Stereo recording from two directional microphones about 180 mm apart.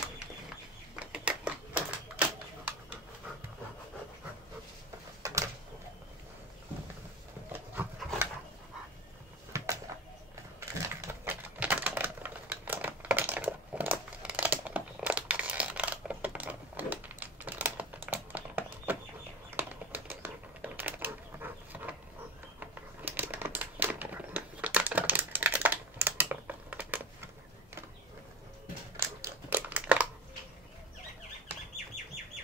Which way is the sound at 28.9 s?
15° right (ahead or behind).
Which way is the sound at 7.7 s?
10° right (ahead or behind).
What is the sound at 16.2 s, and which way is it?
Typing, 10° right (ahead or behind).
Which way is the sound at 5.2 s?
15° right (ahead or behind).